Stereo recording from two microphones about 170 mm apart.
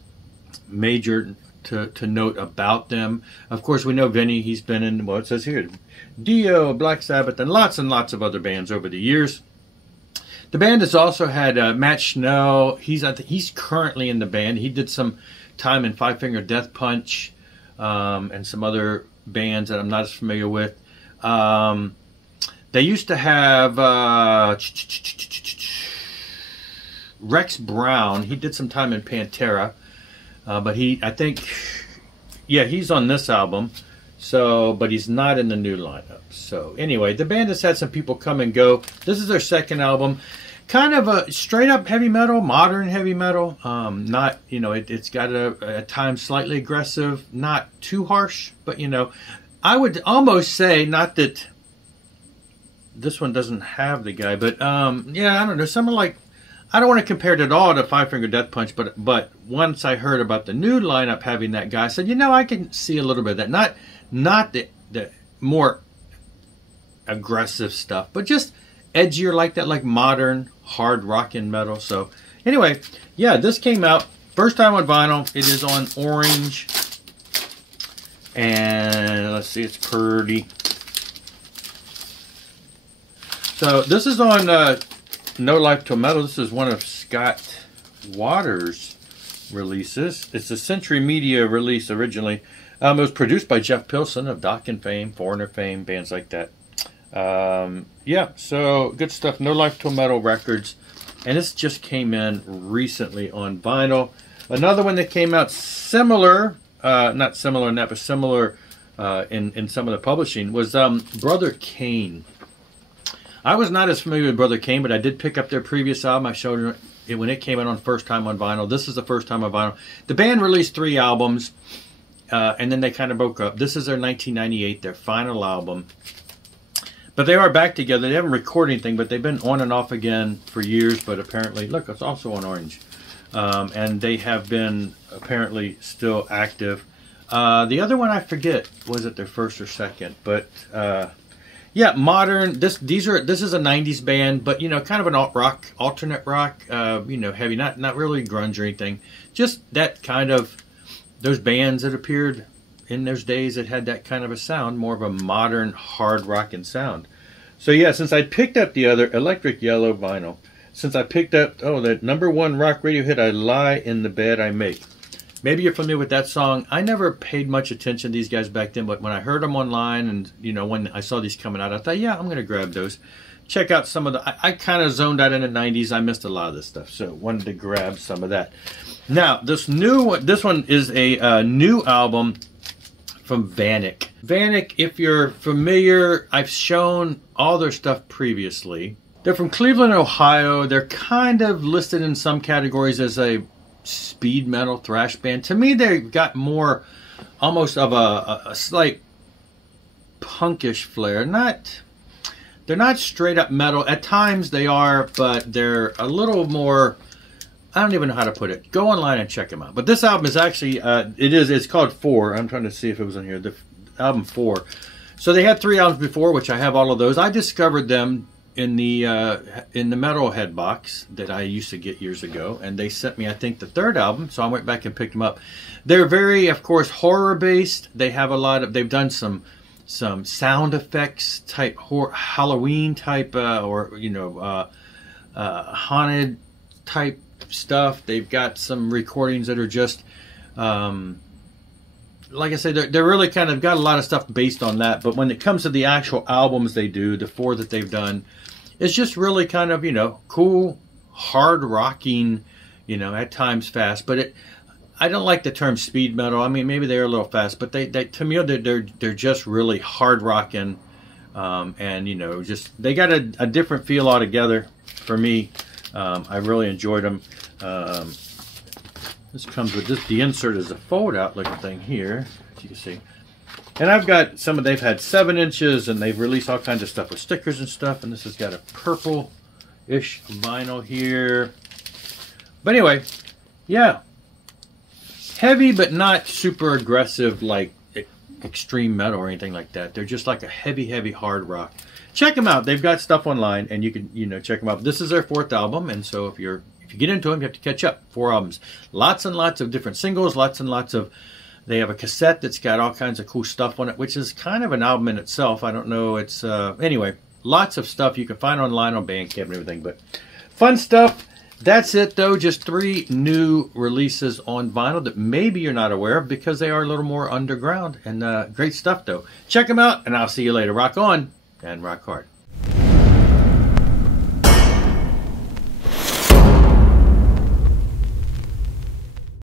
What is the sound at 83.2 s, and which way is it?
Speech, 5° left (ahead or behind).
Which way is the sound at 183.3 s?
5° right (ahead or behind).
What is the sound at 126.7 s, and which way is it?
Camera, 5° right (ahead or behind).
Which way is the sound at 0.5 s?
5° right (ahead or behind).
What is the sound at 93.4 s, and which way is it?
Speech, 5° right (ahead or behind).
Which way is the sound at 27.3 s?
5° right (ahead or behind).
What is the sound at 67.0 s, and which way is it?
Speech, centre (ahead or behind).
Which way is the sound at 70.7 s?
5° right (ahead or behind).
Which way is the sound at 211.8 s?
Centre (ahead or behind).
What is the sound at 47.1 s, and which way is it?
Speech, centre (ahead or behind).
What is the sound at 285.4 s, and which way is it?
Speech, centre (ahead or behind).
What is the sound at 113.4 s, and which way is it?
Speech, 5° right (ahead or behind).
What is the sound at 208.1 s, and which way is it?
Speech, 15° right (ahead or behind).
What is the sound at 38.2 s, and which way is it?
Speech, 10° right (ahead or behind).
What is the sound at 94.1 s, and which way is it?
Speech, 5° right (ahead or behind).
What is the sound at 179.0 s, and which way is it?
Speech, 10° right (ahead or behind).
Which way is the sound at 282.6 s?
5° right (ahead or behind).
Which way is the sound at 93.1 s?
15° right (ahead or behind).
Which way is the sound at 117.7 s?
5° right (ahead or behind).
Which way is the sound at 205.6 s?
15° right (ahead or behind).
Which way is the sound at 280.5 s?
5° right (ahead or behind).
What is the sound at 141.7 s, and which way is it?
Speech, 5° right (ahead or behind).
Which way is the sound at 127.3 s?
10° right (ahead or behind).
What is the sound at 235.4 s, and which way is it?
Speech, 5° right (ahead or behind).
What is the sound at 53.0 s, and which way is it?
Speech, centre (ahead or behind).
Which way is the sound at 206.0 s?
5° right (ahead or behind).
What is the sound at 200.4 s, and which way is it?
Speech, 5° right (ahead or behind).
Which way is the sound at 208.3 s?
Centre (ahead or behind).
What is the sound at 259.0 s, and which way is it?
Speech, centre (ahead or behind).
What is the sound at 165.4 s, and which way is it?
Speech, centre (ahead or behind).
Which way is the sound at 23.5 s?
10° right (ahead or behind).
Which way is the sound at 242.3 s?
5° right (ahead or behind).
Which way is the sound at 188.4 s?
5° right (ahead or behind).